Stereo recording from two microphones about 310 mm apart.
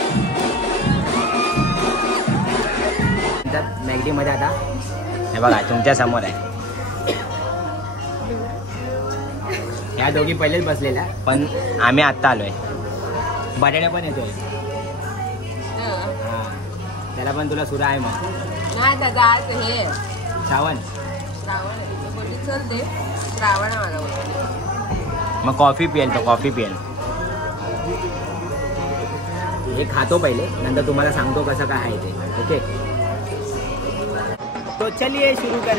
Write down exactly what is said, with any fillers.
मॅगडी मध्ये आता हे बघा तुमच्या समोर आहे. ह्या दोघी पहिलेच बसलेल्या पण आम्ही आत्ता आलोय. बटाट्या पण येतोय. हा त्याला पण तुला सुरा आहे मग. नाही दादा हे श्रावण श्रावण बोलली चल दे श्रावण मला मग कॉफी पिएल तो कॉफी पिएल. हे खातो पहिले नंतर तुम्हाला सांगतो कसं काय आहे ते. ओके तो चलिए शुरू कर.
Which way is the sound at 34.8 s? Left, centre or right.
Centre.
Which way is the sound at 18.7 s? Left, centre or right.
Centre.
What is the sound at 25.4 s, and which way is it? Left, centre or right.
Speech, centre.